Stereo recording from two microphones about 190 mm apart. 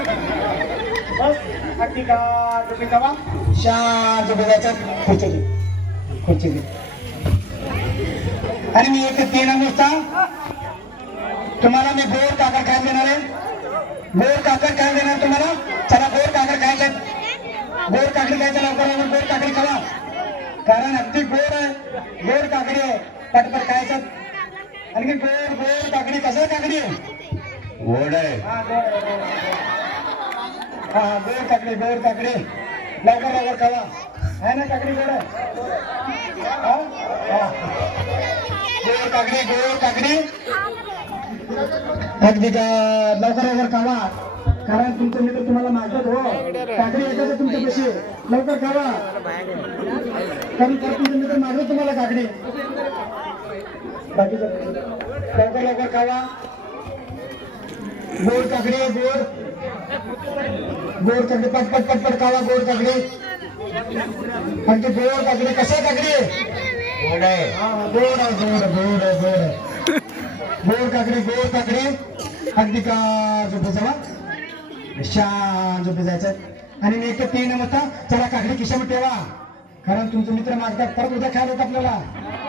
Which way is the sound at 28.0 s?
65° left (ahead or behind).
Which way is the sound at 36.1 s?
65° left (ahead or behind).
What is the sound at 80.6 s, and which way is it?
A man's voice, 60° left (ahead or behind).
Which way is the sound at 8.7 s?
65° left (ahead or behind).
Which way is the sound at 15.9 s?
65° left (ahead or behind).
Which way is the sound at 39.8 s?
65° left (ahead or behind).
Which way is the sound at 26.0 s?
60° left (ahead or behind).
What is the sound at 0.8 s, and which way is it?
Neigh, 75° left (ahead or behind).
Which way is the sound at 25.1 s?
65° left (ahead or behind).